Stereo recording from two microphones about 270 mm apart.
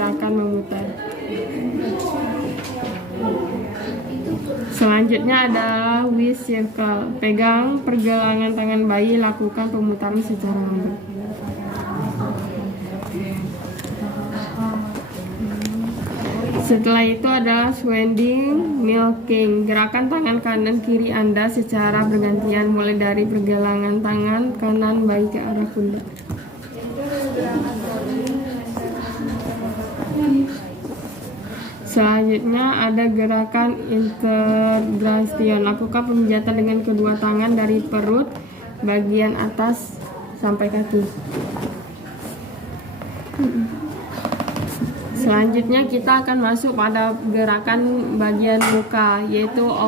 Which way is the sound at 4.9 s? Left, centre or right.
Right.